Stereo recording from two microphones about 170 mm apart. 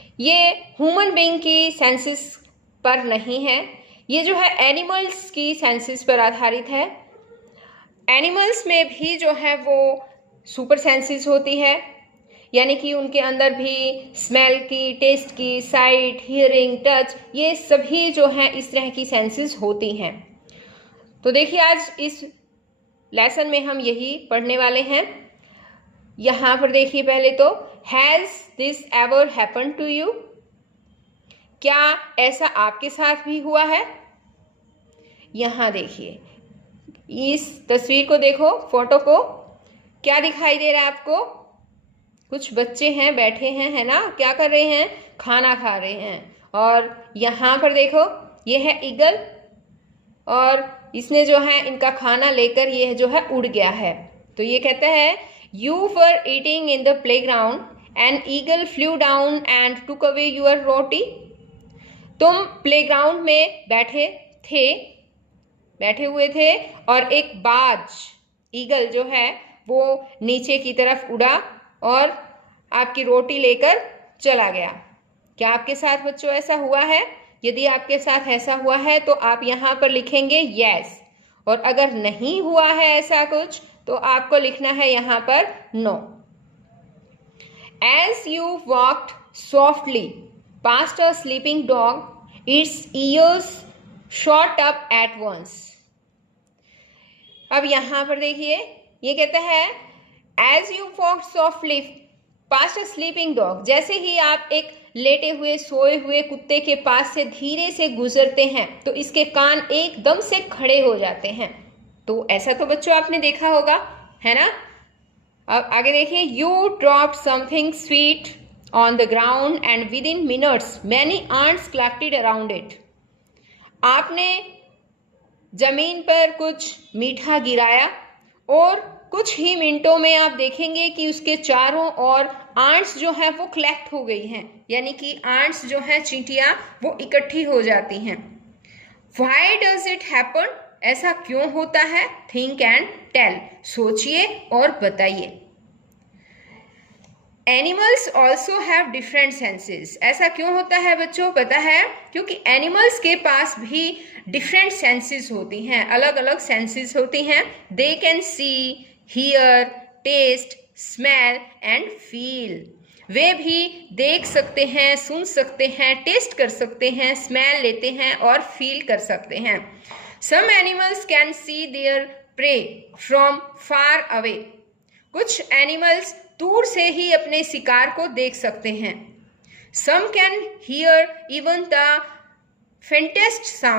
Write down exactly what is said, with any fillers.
ये human being की senses पर नहीं है, ये जो है एनिमल्स की सेंसेस पर आधारित है। एनिमल्स में भी जो है वो सुपर सेंसेस होती है, यानी कि उनके अंदर भी स्मेल की, टेस्ट की, साइट, हियरिंग, टच, ये सभी जो हैं इस तरह की सेंसेस होती हैं। तो देखिए आज इस लेसन में हम यही पढ़ने वाले हैं। यहाँ पर देखिए पहले तो, has this ever happen to you, क्या ऐसा आपके साथ भी हुआ है। यहाँ देखिए इस तस्वीर को देखो, फोटो को, क्या दिखाई दे रहा है आपको? कुछ बच्चे हैं, बैठे हैं, है ना, क्या कर रहे हैं? खाना खा रहे हैं। और यहाँ पर देखो ये है ईगल, और इसने जो है इनका खाना लेकर ये जो है उड़ गया है। तो ये कहता है you were eating in the playground and eagle flew down and took away your रोटी। तुम प्लेग्राउंड में बैठे थे बैठे हुए थे और एक बाज, ईगल जो है वो नीचे की तरफ उड़ा और आपकी रोटी लेकर चला गया। क्या आपके साथ बच्चों ऐसा हुआ है? यदि आपके साथ ऐसा हुआ है तो आप यहाँ पर लिखेंगे यस, और अगर नहीं हुआ है ऐसा कुछ तो आपको लिखना है यहाँ पर no. As you walked softly past a sleeping dog, it's years shot up at once. अब यहाँ पर देखिए ये कहता है as you walked softly past a sleeping dog, जैसे ही आप एक लेटे हुए सोए हुए कुत्ते के पास से धीरे से गुजरते हैं तो इसके कान एकदम से खड़े हो जाते हैं। तो ऐसा तो बच्चों आपने देखा होगा, है ना। अब आगे देखिए, you drop something sweet on the ground and with in minutes many ants collected around it. आपने जमीन पर कुछ मीठा गिराया और कुछ ही मिनटों में आप देखेंगे कि उसके चारों ओर आंट्स जो है वो कलेक्ट हो गई हैं, यानी कि आंट्स जो है, चींटियां, वो इकट्ठी हो जाती हैं। Why does it happen? ऐसा क्यों होता है? Think and tell, सोचिए और बताइए। Animals also have different senses. ऐसा क्यों होता है बच्चों? पता है, क्योंकि एनिमल्स के पास भी डिफरेंट सेंसेस होती हैं, अलग अलग सेंसेस होती हैं। They can see, hear, taste, smell and feel. वे भी देख सकते हैं, सुन सकते हैं, टेस्ट कर सकते हैं, स्मेल लेते हैं और फील कर सकते हैं। Some animals can see their prey from far away. कुछ एनिमल्स दूर से ही अपने शिकार को देख सकते हैं। Some can hear even the faintest sound.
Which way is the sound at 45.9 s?
35° right (ahead or behind).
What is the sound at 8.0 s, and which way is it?
A woman's voice, 35° right (ahead or behind).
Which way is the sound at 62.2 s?
25° right (ahead or behind).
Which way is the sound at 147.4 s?
60° right (ahead or behind).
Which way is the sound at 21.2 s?
30° right (ahead or behind).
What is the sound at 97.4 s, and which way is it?
A woman's voice, 35° right (ahead or behind).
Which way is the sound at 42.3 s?
30° right (ahead or behind).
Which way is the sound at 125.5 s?
35° right (ahead or behind).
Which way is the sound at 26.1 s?
30° right (ahead or behind).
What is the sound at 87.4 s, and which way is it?
A woman's voice, 30° right (ahead or behind).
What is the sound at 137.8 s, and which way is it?
A woman's voice, 60° right (ahead or behind).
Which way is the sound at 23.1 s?
30° right (ahead or behind).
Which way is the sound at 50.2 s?
30° right (ahead or behind).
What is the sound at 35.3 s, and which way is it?
A woman's voice, 30° right (ahead or behind).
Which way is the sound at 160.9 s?
55° right (ahead or behind).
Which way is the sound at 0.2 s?
30° right (ahead or behind).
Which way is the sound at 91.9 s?
30° right (ahead or behind).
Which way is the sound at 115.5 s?
35° right (ahead or behind).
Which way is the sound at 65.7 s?
35° right (ahead or behind).